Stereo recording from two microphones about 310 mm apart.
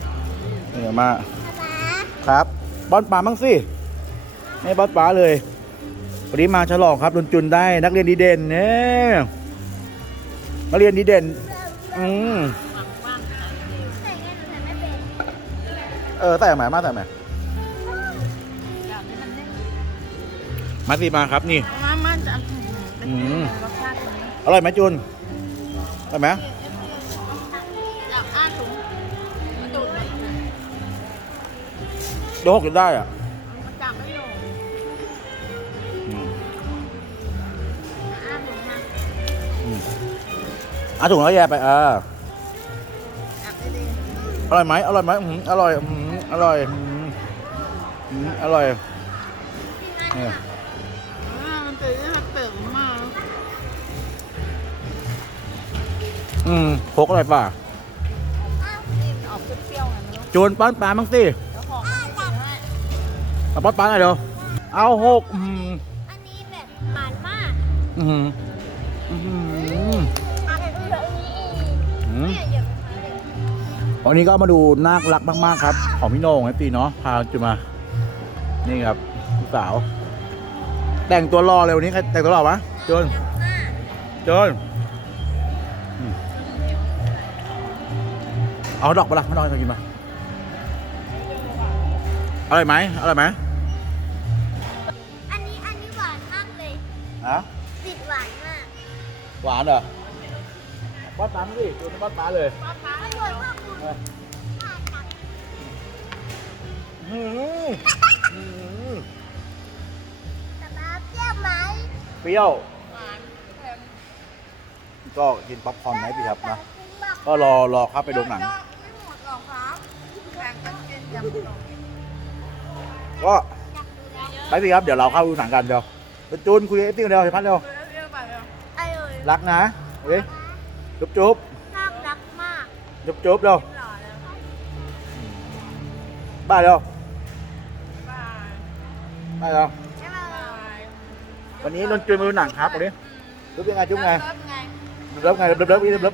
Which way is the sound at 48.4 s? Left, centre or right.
Centre.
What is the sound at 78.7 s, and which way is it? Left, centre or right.
Speech, centre.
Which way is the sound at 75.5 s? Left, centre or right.
Centre.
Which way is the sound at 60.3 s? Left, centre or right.
Centre.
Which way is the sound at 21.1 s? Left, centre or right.
Right.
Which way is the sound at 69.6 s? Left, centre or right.
Centre.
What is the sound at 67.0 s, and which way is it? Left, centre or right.
Music, centre.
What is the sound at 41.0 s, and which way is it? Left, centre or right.
A man's voice, centre.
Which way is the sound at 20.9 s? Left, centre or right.
Centre.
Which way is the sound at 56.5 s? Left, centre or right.
Centre.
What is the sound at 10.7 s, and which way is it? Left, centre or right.
Speech, centre.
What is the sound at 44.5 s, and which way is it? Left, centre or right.
A man's voice, centre.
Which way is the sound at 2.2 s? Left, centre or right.
Centre.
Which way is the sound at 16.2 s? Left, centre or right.
Centre.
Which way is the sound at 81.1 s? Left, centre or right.
Centre.